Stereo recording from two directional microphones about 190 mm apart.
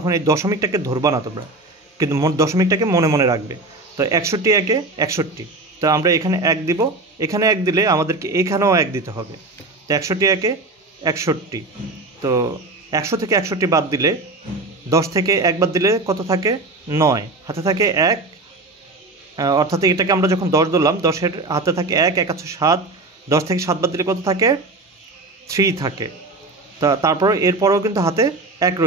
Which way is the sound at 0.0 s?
15° right (ahead or behind).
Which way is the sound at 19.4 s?
20° right (ahead or behind).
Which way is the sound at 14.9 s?
15° right (ahead or behind).